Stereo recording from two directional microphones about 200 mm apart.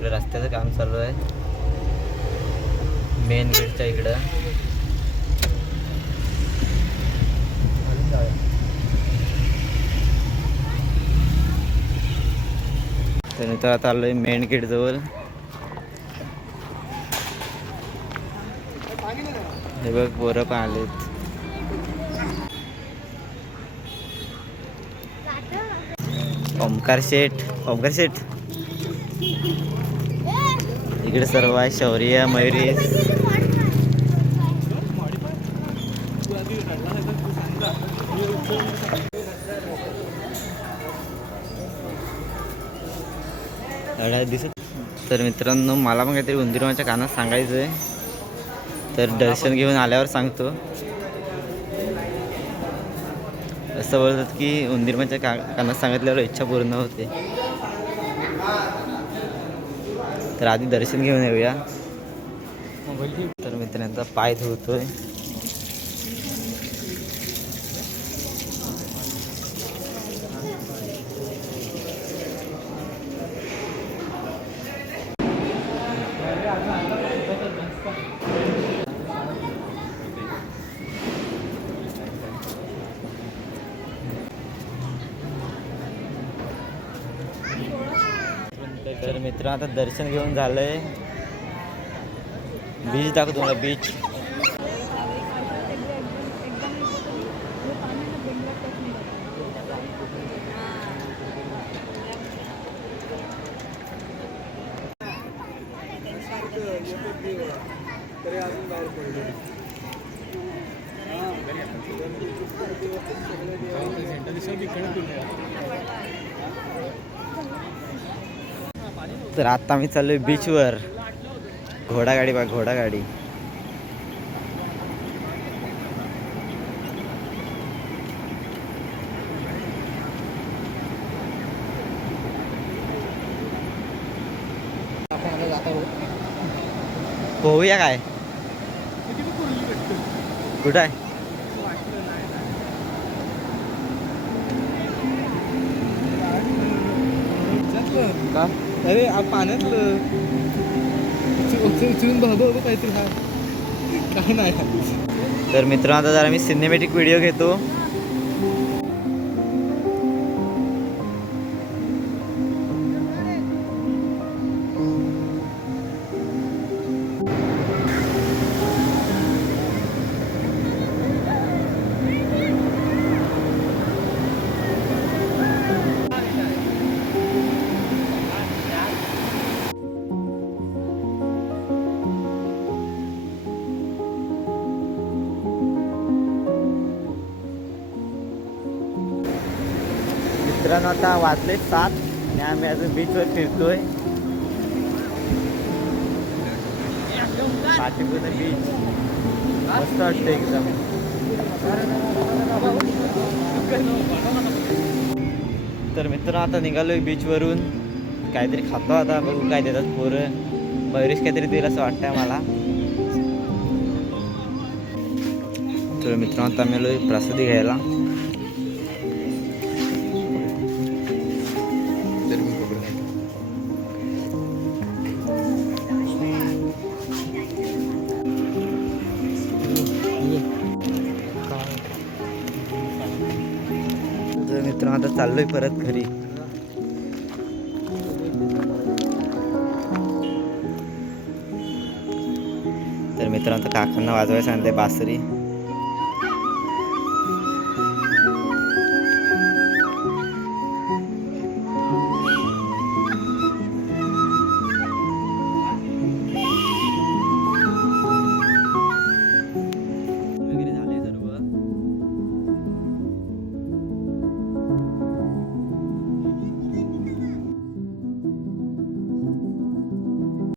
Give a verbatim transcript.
रस्त्याचं काम चालू आहे मेन गेटच्या इकडं. तर मी तर आता आलोय मेन गेट जवळ. हे बघ पोरं पण आलेत. ओमकार शेठ ओमकार शेठ इकडे सर्व आहे. शौर्य मयुरी दिसत. तर मित्रांनो मला पण काहीतरी उंदीर माझ्या कानात सांगायचं आहे तर दर्शन घेऊन आल्यावर सांगतो. असं बोलतात की उंदीर माझ्या का कानात सांगितल्यावर इच्छा पूर्ण होते. तर आधी दर्शन घेऊन येऊया. तर मित्रांचा पाय धुतोय. तर मित्र आता दर्शन घेऊन झालंय. बीच दाखव तुम्हाला बीच. तर आता मी चाललोय बीचवर. घोडागाडी बघ घोडागाडी. पोहूया काय कुठं आहे. का अरे पाण्यातलं उचलून बाबा काहीतरी हा काय नाही. तर मित्रांनो आता जरा मी सिनेमॅटिक व्हिडिओ घेतो. मित्रांनो आता वाजले सात आणि आम्ही अजून बीचवर फिरतोय. पाठीपूर्ण बीच मस्त वाटतं एकदम. तर मित्रांनो आता निघालोय बीचवरून. काहीतरी खातो आता बघू काय देतात पोरं. मयुरेश काहीतरी देईल असं वाटतंय मला. तर मित्रांनो आता आम्ही आलोय प्रसादी घ्यायला. मित्रांनो आता चाललोय परत घरी. तर मित्रांनो काकांना वाजवायला सांगितलंय बासरी.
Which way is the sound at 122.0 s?
Centre (ahead or behind).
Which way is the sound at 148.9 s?
35° left (ahead or behind).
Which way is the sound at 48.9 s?
Centre (ahead or behind).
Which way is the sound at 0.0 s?
5° right (ahead or behind).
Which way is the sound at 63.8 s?
5° left (ahead or behind).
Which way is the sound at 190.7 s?
10° left (ahead or behind).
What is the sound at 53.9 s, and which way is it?
Speech, 5° left (ahead or behind).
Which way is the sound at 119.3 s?
5° left (ahead or behind).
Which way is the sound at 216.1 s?
Centre (ahead or behind).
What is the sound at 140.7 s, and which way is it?
Speech, 10° left (ahead or behind).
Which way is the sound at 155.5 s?
Centre (ahead or behind).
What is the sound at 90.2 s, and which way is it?
A man's voice, 10° left (ahead or behind).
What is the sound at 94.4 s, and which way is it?
Dog, 45° left (ahead or behind).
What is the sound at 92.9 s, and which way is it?
A man's voice, 5° left (ahead or behind).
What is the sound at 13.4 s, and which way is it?
Speech, 5° left (ahead or behind).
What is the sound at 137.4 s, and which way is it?
Speech, 5° left (ahead or behind).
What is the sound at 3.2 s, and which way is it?
Speech, centre (ahead or behind).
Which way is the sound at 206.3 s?
5° right (ahead or behind).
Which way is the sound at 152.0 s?
45° left (ahead or behind).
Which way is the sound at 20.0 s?
5° right (ahead or behind).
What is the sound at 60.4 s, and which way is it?
Speech, centre (ahead or behind).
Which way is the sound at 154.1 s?
40° left (ahead or behind).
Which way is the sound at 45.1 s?
5° left (ahead or behind).